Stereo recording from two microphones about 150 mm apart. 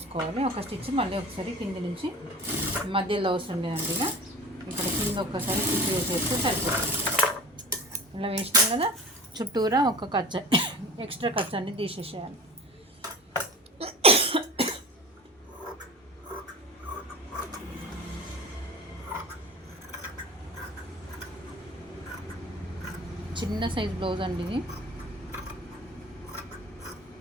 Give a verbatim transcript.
వేసుకోవాలి. ఒక స్టిచ్ మళ్ళీ ఒకసారి కింద నుంచి మధ్యలో అవసరం లేదండి. ఇక ఇక్కడ కింద ఒక్కసారి స్టిచ్ వేసేస్తే సరిపోతుంది. ఇలా వేసినాం కదా, చుట్టూరా ఒక కచ్చ ఎక్స్ట్రా కచ్చాన్ని తీసేసేయాలి. చిన్న సైజ్ బ్లౌజ్ అండి ఇది.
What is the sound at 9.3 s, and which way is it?
A woman's voice, 25° right (ahead or behind).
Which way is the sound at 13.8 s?
40° right (ahead or behind).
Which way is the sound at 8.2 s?
40° right (ahead or behind).